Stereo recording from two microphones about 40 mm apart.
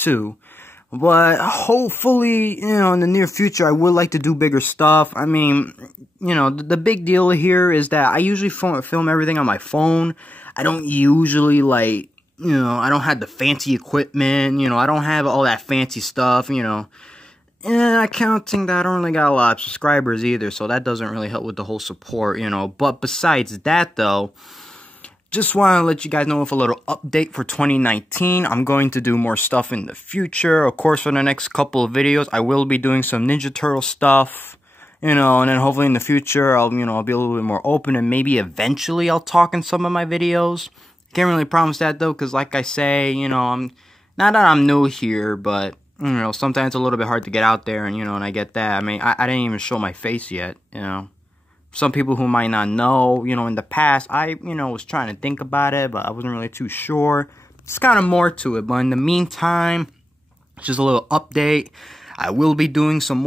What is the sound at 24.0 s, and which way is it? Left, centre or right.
Speech, centre.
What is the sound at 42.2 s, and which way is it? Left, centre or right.
Speech, centre.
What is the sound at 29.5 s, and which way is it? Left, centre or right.
Speech, left.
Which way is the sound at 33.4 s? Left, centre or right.
Centre.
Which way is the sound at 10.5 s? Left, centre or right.
Left.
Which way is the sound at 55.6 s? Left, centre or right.
Left.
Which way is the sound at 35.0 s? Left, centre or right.
Left.